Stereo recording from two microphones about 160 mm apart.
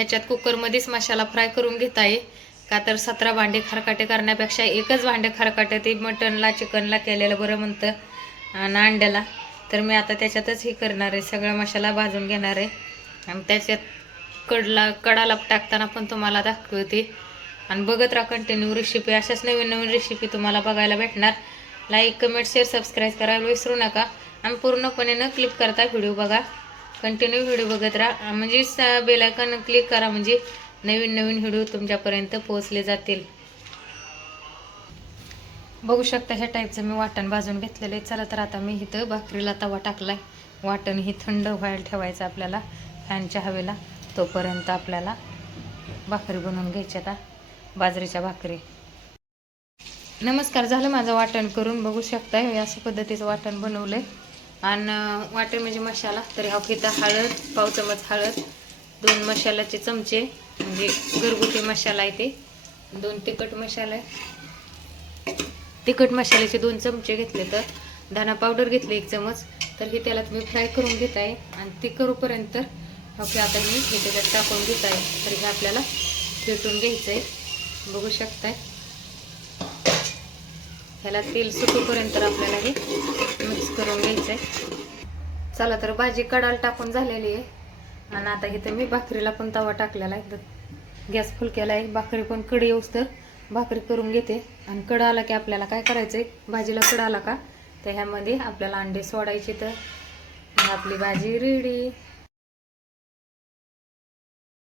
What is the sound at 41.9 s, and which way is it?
Speech, 10° left (ahead or behind).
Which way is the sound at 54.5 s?
15° left (ahead or behind).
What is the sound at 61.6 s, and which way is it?
Speech, 15° right (ahead or behind).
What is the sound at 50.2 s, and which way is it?
Speech, 5° right (ahead or behind).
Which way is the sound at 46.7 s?
20° left (ahead or behind).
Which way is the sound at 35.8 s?
5° left (ahead or behind).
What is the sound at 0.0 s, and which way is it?
A woman's voice, centre (ahead or behind).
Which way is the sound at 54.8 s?
5° right (ahead or behind).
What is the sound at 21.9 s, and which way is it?
A woman's voice, 10° left (ahead or behind).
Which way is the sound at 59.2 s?
15° right (ahead or behind).